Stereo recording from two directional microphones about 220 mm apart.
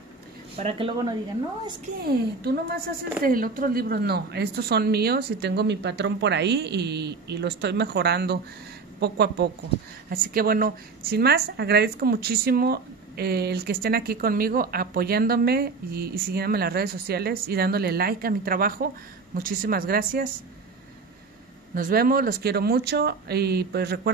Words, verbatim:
Para que luego no digan, no, es que tú nomás haces del otro libro. No, estos son míos y tengo mi patrón por ahí y, y lo estoy mejorando poco a poco. Así que bueno, sin más, agradezco muchísimo eh, el que estén aquí conmigo, apoyándome y, y siguiéndome en las redes sociales y dándole like a mi trabajo. Muchísimas gracias. Nos vemos, los quiero mucho y pues recuerden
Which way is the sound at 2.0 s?
45° right (ahead or behind).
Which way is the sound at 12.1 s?
45° right (ahead or behind).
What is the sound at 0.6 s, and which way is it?
Speech, 25° right (ahead or behind).